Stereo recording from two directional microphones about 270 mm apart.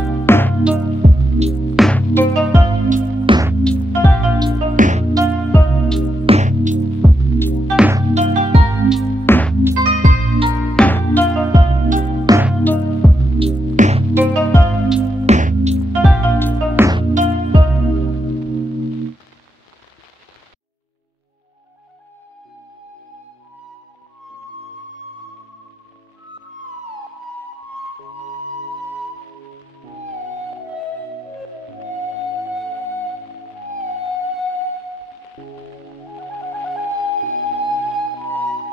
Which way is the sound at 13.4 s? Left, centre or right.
Right.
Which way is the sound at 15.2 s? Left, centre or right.
Right.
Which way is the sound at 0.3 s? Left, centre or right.
Centre.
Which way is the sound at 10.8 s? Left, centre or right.
Centre.